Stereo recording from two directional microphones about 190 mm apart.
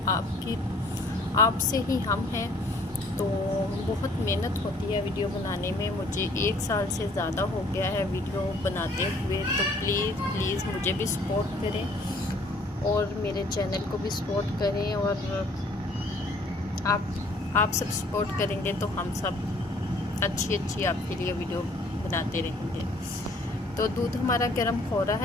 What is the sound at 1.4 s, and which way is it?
Speech, 15° left (ahead or behind).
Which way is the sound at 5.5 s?
15° left (ahead or behind).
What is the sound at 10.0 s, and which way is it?
Speech, 15° left (ahead or behind).